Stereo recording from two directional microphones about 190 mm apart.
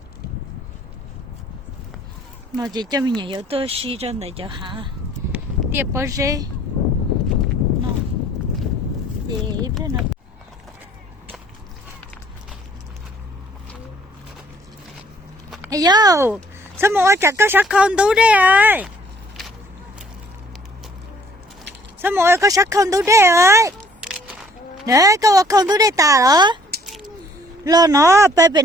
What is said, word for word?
nó chỉ cho mình nhiều tôi xí cho để cho hả tiệp bao dê nó dễ thế nó ây yo sao mà chặt có sắc không tú đây ơi sao mà có sắc không tú đây ơi đấy có không tú đây ta đó lo nó bé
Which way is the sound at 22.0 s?
10° right (ahead or behind).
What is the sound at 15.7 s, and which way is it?
Speech, 20° right (ahead or behind).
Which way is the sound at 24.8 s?
15° right (ahead or behind).